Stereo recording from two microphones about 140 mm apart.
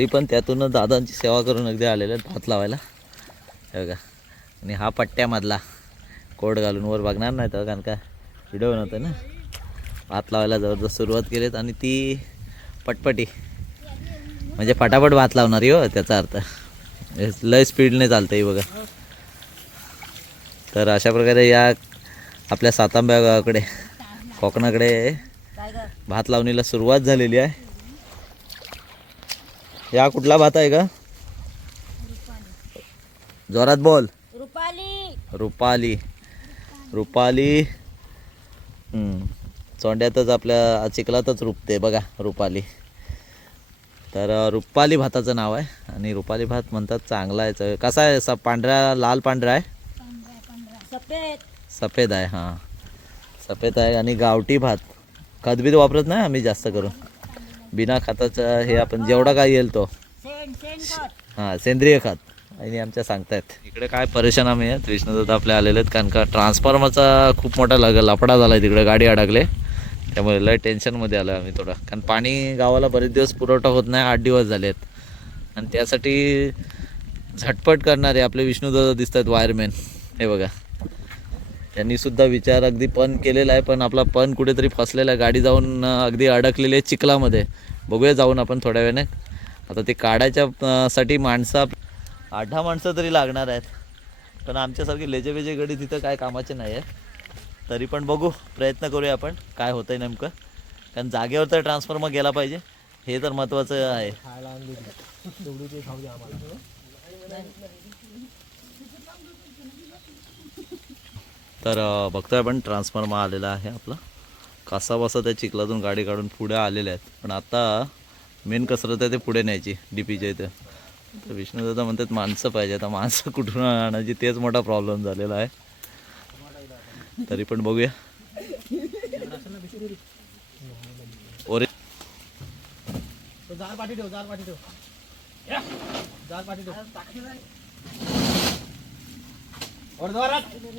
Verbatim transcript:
तरी पण त्यातूनच दादांची सेवा करून अगदी आलेलं भात लावायला हे बघा. आणि हा पट्ट्यामधला कोड घालून वर बघणार नाही तर कारण का व्हिडिओ बनवतो ना. भात लावायला जबरदस्त सुरुवात केलीत आणि ती पटपटी म्हणजे पटापट भात लावणारी हो त्याचा अर्थ. लय स्पीडने चालतं आहे बघा. तर अशा प्रकारे या आपल्या सातांब्या गावाकडे कोकणाकडे भात लावणीला सुरुवात झालेली आहे. या कुठला भात आहे का? जोरात बोल. रुपाली. रुपाली रुपाली चोंड्यातच आपल्या चिखलातच रुपते बघा रुपाली. तर रुपाली भाताचं नाव आहे आणि रुपाली भात म्हणतात चांगला आहे. कसा आहे? सा पांढरा लाल पांढरा आहे सफेद सफेद आहे. हां सफेद आहे. आणि गावठी भात खतबीत वापरत नाही आम्ही जास्त करून. बिना खताचं हे आपण जेवढा काय येईल तो हां सेंद्रिय खत आणि आमच्या सांगतायत. इकडे काय परेशान आम्ही आहेत विष्णुदादा आपले आलेले आहेत कारण का ट्रान्सफॉर्मरचा खूप मोठा लग लफडा झाला आहे तिकडे. गाडी अडकले त्यामुळे लय टेन्शनमध्ये आलो आम्ही थोडा. कारण पाणी गावाला बरेच दिवस पुरवठा होत नाही. आठ दिवस झाले आहेत आणि त्यासाठी झटपट करणारे आपले विष्णुदादा दिसत आहेत वायरमॅन. हे बघा त्यांनीसुद्धा विचार अगदी पण केलेला आहे पण आपला पण कुठेतरी फसलेला आहे. गाडी जाऊन अगदी अडकलेली आहे चिखलामध्ये. बघूया जाऊन आपण थोड्या वेळाने. आता ते काढायच्या साठी माणसं आठ दहा माणसं तरी लागणार आहेत पण आमच्यासारखी लेजेबेजे गडी तिथं काय कामाचे नाही आहे. तरी पण बघू प्रयत्न करूया आपण काय होतं आहे नेमकं. कारण जागेवर तर ट्रान्सफॉर्मर गेला पाहिजे हे तर महत्त्वाचं आहे. तर बघतोय आपण ट्रान्सफॉर्मर आलेला आहे आपला. कसा बसा त्या चिखलातून गाडी काढून पुढे आलेले आहेत. पण आता मेन कसरत आहे ते पुढे न्यायची डी पीच्या इथं. तर विष्णुदादा म्हणतात माणसं पाहिजे. आता माणसं कुठून आणायची तेच मोठा प्रॉब्लेम झालेला आहे. तरी पण बघूया. ओरे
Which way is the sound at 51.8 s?
5° left (ahead or behind).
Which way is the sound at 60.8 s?
5° left (ahead or behind).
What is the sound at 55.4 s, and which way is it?
Speech, 5° left (ahead or behind).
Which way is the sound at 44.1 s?
Centre (ahead or behind).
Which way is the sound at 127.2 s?
Centre (ahead or behind).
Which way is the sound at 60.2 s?
20° left (ahead or behind).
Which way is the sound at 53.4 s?
40° left (ahead or behind).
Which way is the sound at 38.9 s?
Centre (ahead or behind).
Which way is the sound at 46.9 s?
10° left (ahead or behind).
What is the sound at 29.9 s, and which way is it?
Speech, 10° left (ahead or behind).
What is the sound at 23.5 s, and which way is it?
Speech, 5° left (ahead or behind).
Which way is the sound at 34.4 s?
45° left (ahead or behind).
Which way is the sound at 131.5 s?
40° right (ahead or behind).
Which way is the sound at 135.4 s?
Centre (ahead or behind).